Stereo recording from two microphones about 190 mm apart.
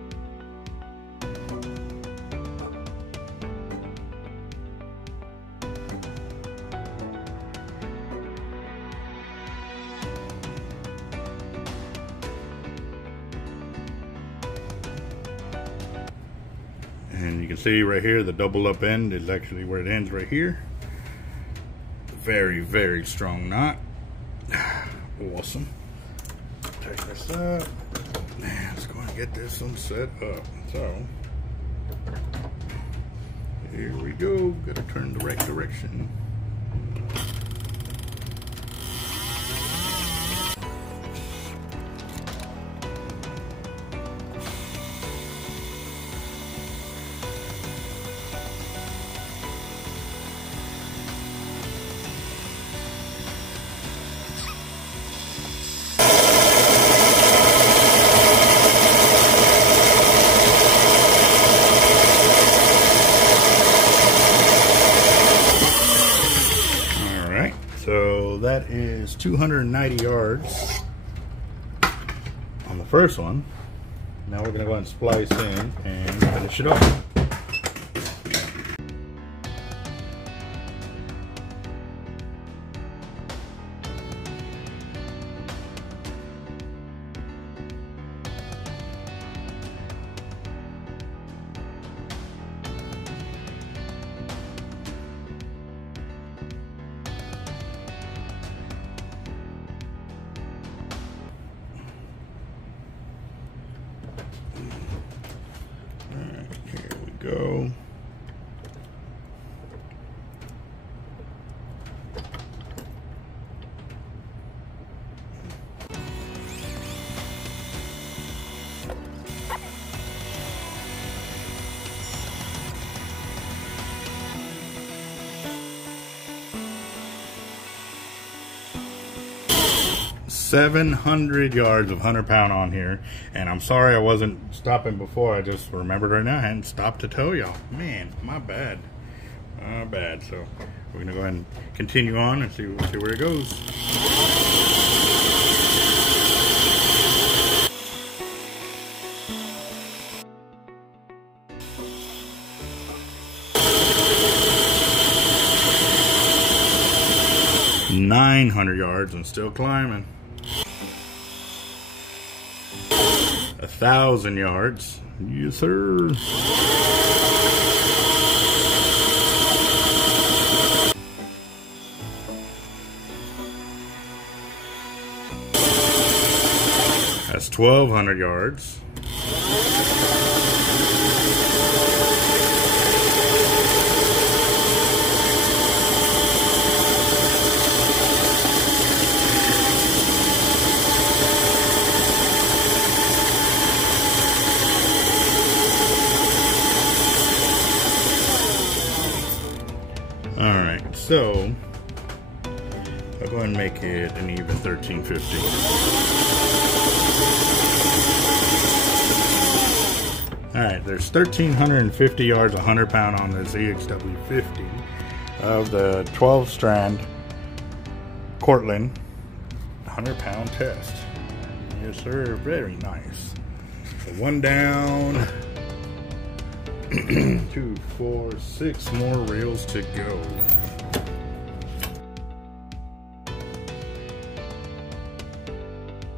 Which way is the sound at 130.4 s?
60° left (ahead or behind).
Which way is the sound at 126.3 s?
Centre (ahead or behind).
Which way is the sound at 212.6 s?
50° left (ahead or behind).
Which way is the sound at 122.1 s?
Centre (ahead or behind).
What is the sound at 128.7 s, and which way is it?
Music, centre (ahead or behind).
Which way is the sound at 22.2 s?
55° left (ahead or behind).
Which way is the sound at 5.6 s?
Centre (ahead or behind).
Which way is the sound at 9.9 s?
Centre (ahead or behind).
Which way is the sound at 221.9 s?
5° right (ahead or behind).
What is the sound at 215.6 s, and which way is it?
Speech, centre (ahead or behind).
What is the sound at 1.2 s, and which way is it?
Music, centre (ahead or behind).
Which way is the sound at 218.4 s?
Centre (ahead or behind).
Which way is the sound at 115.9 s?
Centre (ahead or behind).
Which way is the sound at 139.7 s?
55° left (ahead or behind).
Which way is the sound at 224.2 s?
35° left (ahead or behind).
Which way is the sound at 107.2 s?
55° left (ahead or behind).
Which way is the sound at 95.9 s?
Centre (ahead or behind).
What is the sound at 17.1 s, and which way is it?
Speech, 55° left (ahead or behind).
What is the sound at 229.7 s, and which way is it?
Speech, 60° left (ahead or behind).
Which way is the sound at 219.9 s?
Centre (ahead or behind).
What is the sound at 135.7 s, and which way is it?
Speech, 45° left (ahead or behind).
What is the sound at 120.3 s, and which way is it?
Helicopter, centre (ahead or behind).